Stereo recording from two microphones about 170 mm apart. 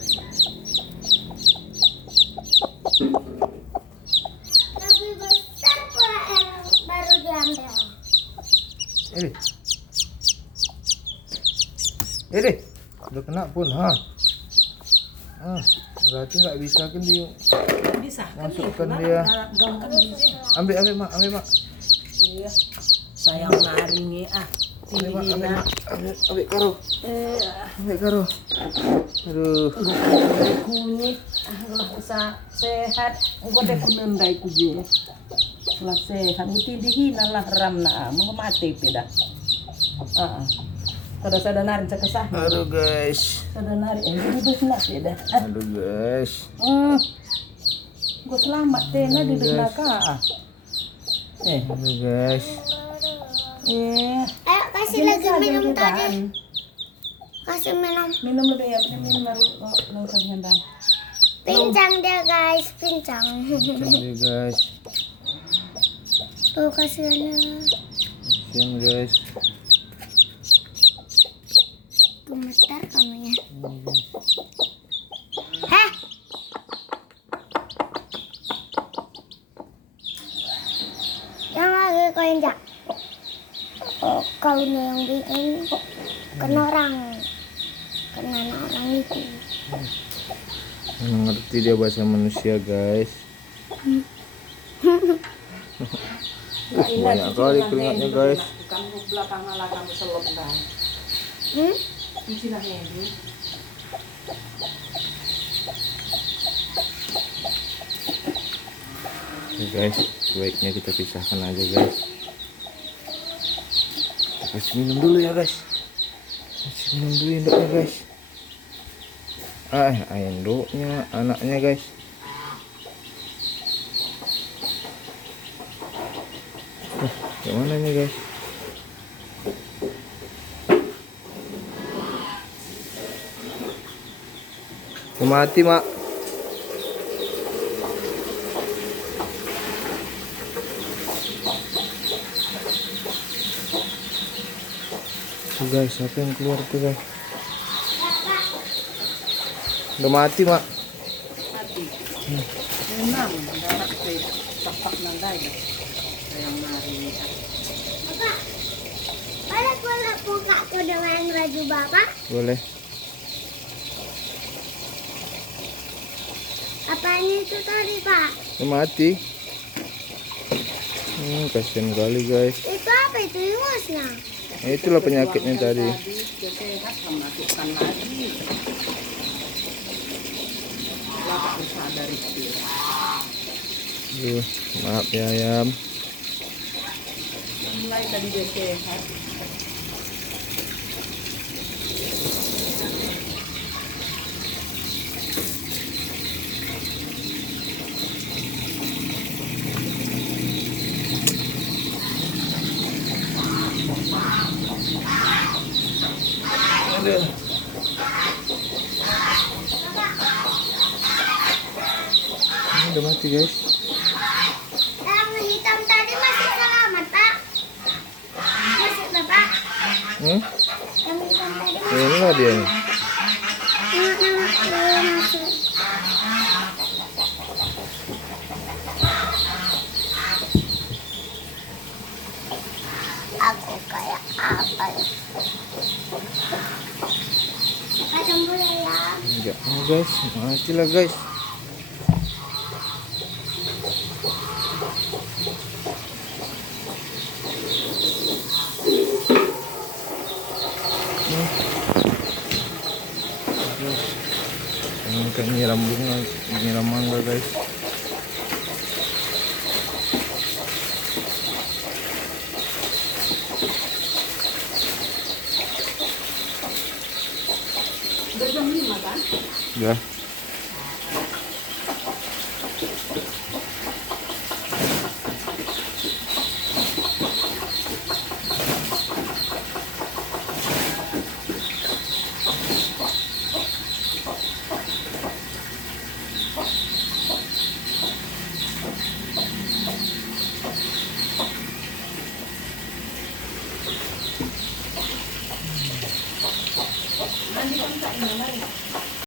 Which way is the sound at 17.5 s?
60° right (ahead or behind).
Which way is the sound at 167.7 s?
65° right (ahead or behind).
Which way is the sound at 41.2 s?
Centre (ahead or behind).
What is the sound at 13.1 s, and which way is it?
Chicken, centre (ahead or behind).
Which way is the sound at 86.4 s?
35° left (ahead or behind).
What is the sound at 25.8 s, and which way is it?
Speech, 20° left (ahead or behind).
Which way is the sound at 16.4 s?
10° right (ahead or behind).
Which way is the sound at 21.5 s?
60° right (ahead or behind).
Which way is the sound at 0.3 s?
40° right (ahead or behind).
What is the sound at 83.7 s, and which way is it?
Chicken, 30° left (ahead or behind).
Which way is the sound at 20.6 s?
5° left (ahead or behind).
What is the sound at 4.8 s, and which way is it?
Chicken, 35° right (ahead or behind).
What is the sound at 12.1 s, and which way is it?
Bird, 5° left (ahead or behind).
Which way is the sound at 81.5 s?
40° left (ahead or behind).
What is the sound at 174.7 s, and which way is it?
Speech, 10° left (ahead or behind).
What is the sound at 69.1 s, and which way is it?
Chicken, 15° left (ahead or behind).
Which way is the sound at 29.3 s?
25° left (ahead or behind).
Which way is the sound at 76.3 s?
5° left (ahead or behind).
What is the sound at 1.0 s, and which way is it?
Chicken, 30° right (ahead or behind).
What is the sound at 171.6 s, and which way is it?
Speech, 5° left (ahead or behind).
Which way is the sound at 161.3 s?
60° right (ahead or behind).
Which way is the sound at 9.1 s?
5° left (ahead or behind).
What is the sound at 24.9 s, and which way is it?
Speech, 20° right (ahead or behind).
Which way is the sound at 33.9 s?
5° right (ahead or behind).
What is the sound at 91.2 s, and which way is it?
Speech, 15° left (ahead or behind).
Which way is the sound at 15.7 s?
15° right (ahead or behind).